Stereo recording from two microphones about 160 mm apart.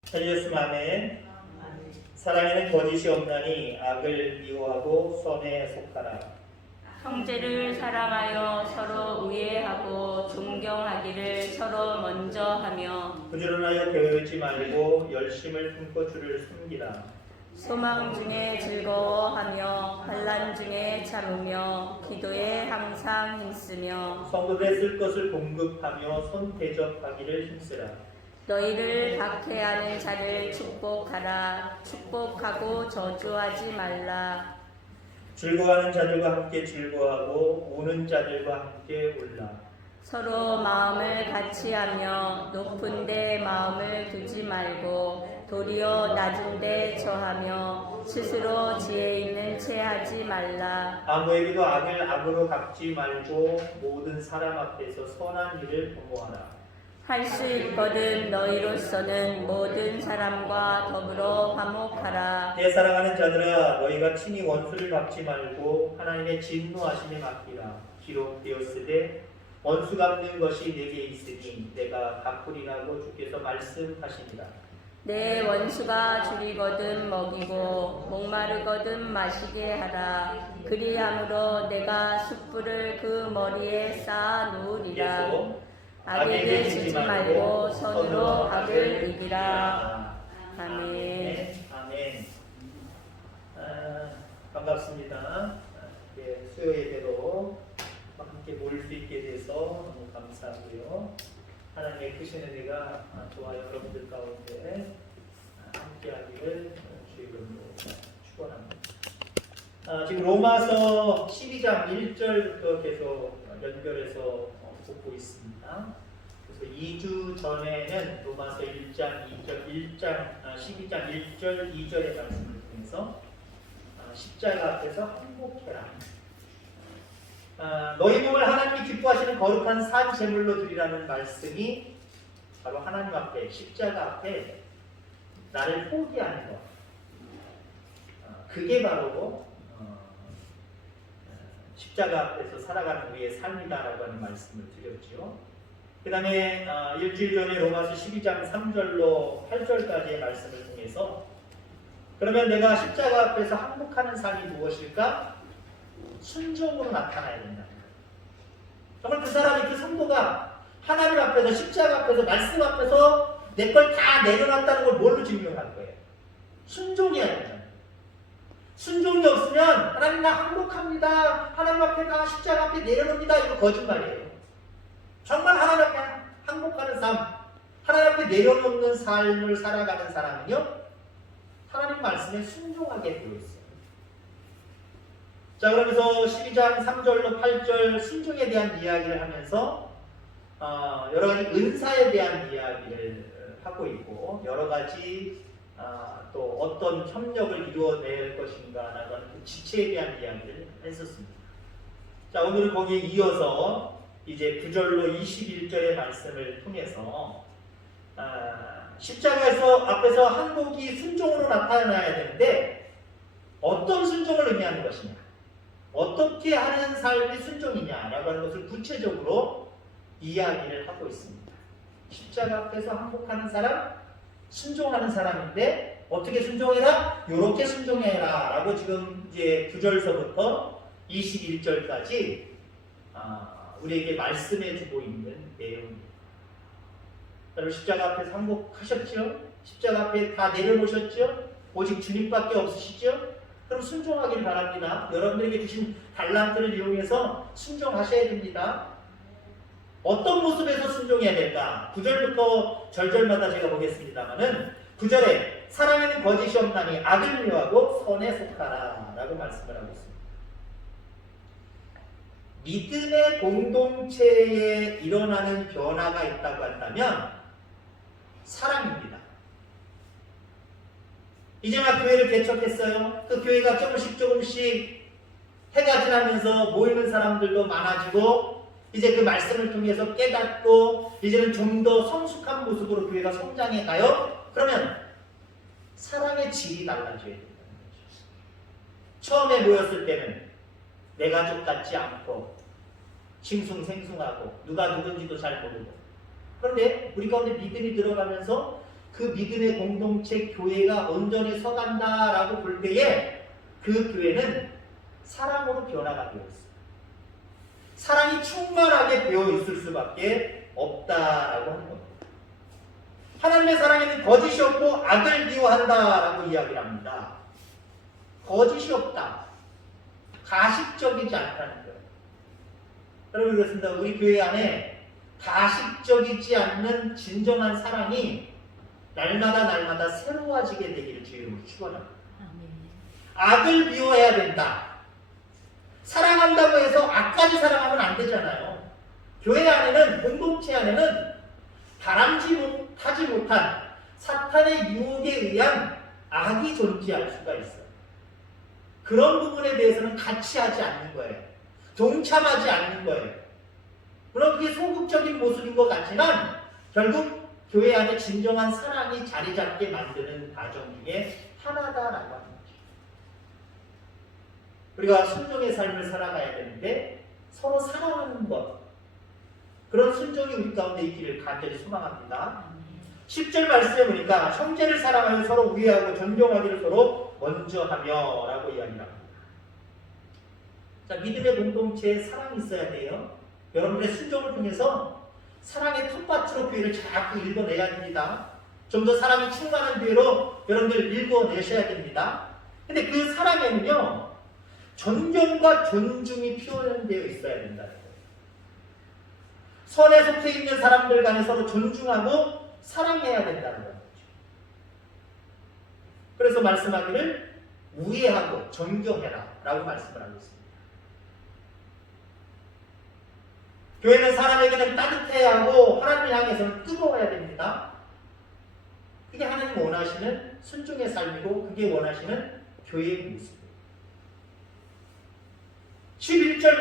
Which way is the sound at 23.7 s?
20° left (ahead or behind).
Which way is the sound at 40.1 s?
20° left (ahead or behind).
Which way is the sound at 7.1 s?
5° left (ahead or behind).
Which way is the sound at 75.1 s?
15° left (ahead or behind).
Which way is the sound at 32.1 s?
20° left (ahead or behind).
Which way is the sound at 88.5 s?
15° left (ahead or behind).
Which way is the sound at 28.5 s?
15° left (ahead or behind).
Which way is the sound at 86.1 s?
15° left (ahead or behind).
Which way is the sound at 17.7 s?
20° left (ahead or behind).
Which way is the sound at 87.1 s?
20° left (ahead or behind).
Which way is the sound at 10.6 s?
5° left (ahead or behind).